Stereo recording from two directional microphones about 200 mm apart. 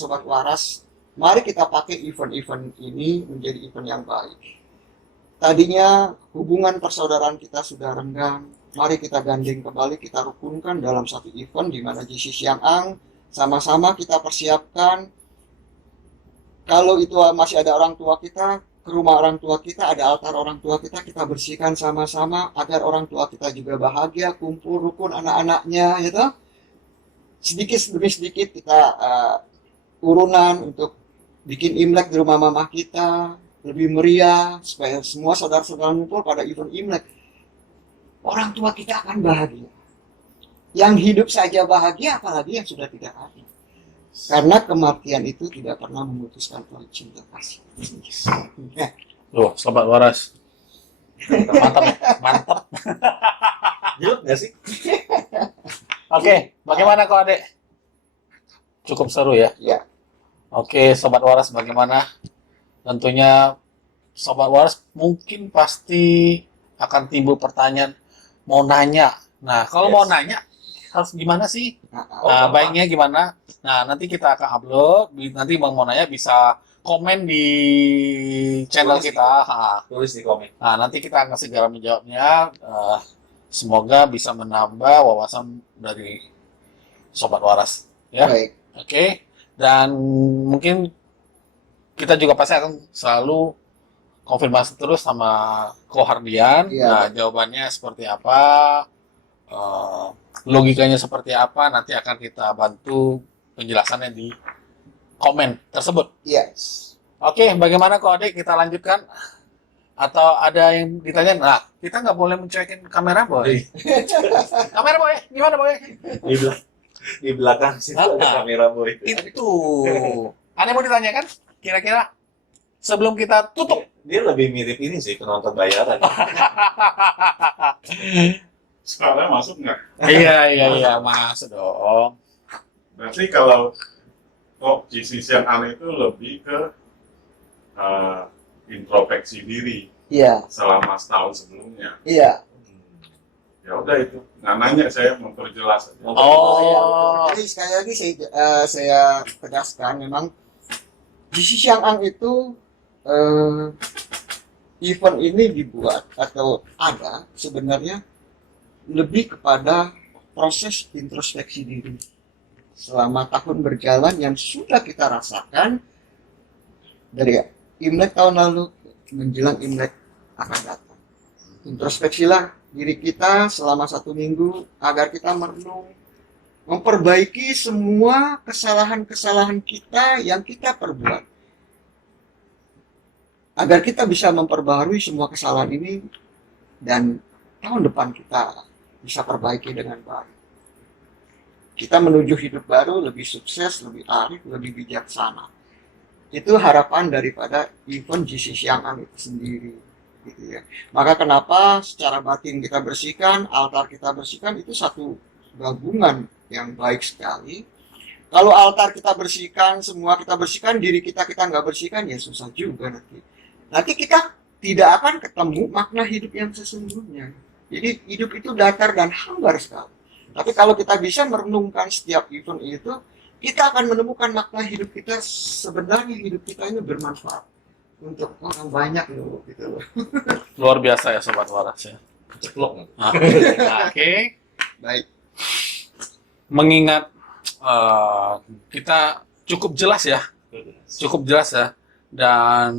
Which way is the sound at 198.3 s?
55° right (ahead or behind).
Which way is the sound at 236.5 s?
35° right (ahead or behind).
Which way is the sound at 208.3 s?
55° right (ahead or behind).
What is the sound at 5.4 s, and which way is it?
Speech, 30° right (ahead or behind).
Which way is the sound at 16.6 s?
35° right (ahead or behind).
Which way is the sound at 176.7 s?
60° right (ahead or behind).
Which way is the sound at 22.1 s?
35° right (ahead or behind).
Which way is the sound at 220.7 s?
55° right (ahead or behind).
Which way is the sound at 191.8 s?
60° right (ahead or behind).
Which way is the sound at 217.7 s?
55° right (ahead or behind).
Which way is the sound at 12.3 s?
30° right (ahead or behind).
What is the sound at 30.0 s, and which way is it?
Speech, 30° right (ahead or behind).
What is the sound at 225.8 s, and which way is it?
A man's voice, 70° right (ahead or behind).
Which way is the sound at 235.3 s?
35° right (ahead or behind).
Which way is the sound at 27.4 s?
30° right (ahead or behind).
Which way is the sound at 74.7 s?
35° left (ahead or behind).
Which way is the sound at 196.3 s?
55° right (ahead or behind).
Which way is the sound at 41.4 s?
35° right (ahead or behind).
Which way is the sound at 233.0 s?
45° right (ahead or behind).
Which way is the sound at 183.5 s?
60° right (ahead or behind).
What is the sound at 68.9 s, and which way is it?
Speech, 20° left (ahead or behind).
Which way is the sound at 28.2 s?
65° right (ahead or behind).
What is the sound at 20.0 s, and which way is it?
Speech, 35° right (ahead or behind).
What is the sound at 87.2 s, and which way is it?
Speech, 25° left (ahead or behind).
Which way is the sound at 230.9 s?
30° right (ahead or behind).